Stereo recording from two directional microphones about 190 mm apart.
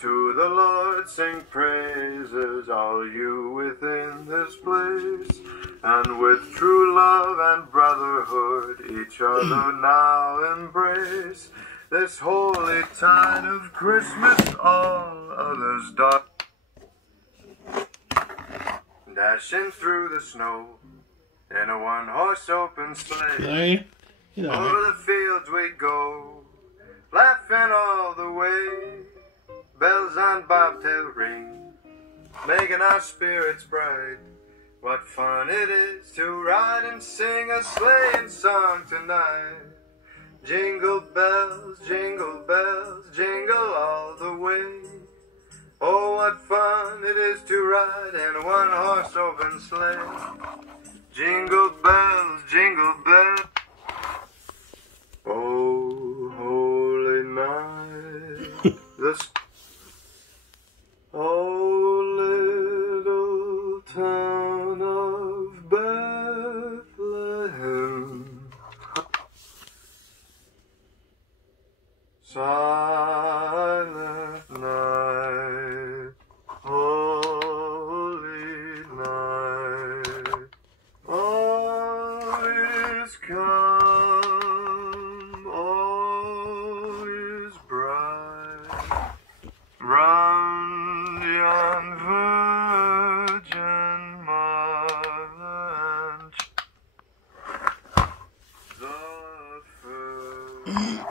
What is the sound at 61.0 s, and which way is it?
Mantra, 30° right (ahead or behind).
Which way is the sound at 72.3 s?
30° right (ahead or behind).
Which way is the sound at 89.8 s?
40° right (ahead or behind).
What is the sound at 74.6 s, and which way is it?
Mantra, 45° right (ahead or behind).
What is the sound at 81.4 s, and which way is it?
Music, 45° right (ahead or behind).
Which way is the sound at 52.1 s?
60° right (ahead or behind).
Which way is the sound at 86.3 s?
40° right (ahead or behind).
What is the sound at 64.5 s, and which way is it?
Music, 30° right (ahead or behind).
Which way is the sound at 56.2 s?
30° right (ahead or behind).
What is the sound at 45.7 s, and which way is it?
Male singing, 25° right (ahead or behind).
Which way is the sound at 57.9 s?
40° right (ahead or behind).